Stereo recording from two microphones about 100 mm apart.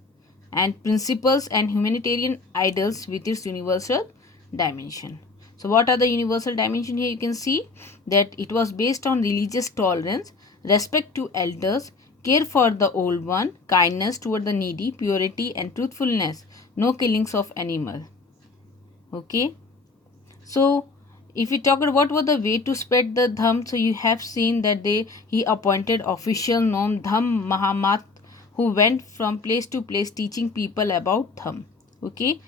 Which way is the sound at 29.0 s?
35° left (ahead or behind).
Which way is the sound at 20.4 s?
35° left (ahead or behind).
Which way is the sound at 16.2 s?
35° left (ahead or behind).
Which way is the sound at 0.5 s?
35° left (ahead or behind).